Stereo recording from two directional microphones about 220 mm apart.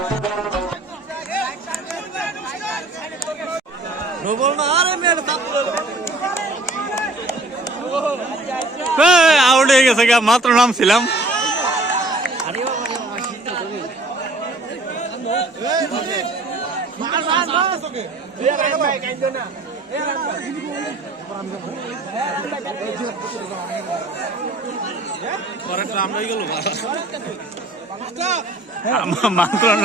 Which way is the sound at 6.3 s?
10° left (ahead or behind).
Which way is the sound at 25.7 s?
40° left (ahead or behind).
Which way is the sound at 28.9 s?
Centre (ahead or behind).